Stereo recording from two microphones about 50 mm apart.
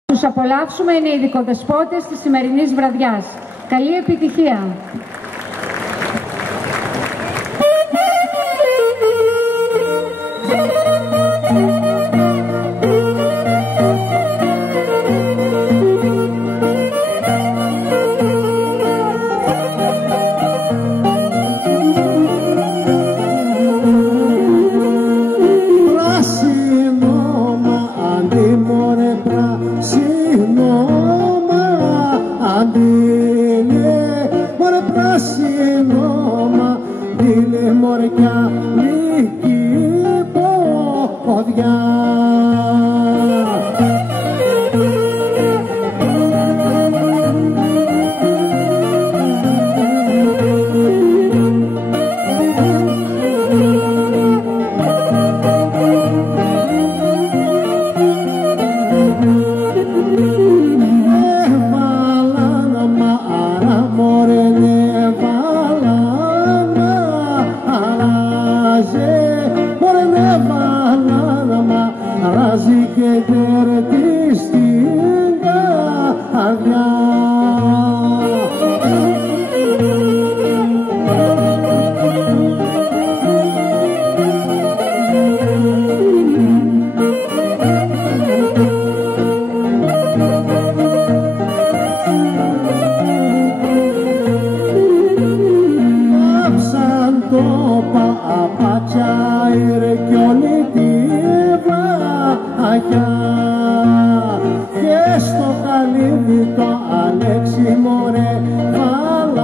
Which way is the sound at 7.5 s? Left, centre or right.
Right.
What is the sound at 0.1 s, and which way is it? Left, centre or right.
A woman's voice, right.